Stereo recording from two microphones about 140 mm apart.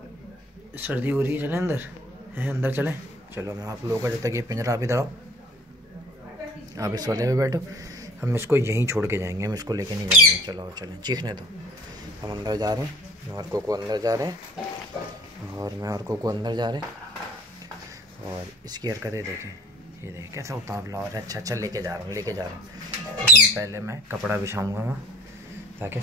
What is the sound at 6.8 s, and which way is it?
Speech, 25° right (ahead or behind).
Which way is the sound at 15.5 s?
25° right (ahead or behind).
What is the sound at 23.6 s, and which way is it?
Speech, 20° right (ahead or behind).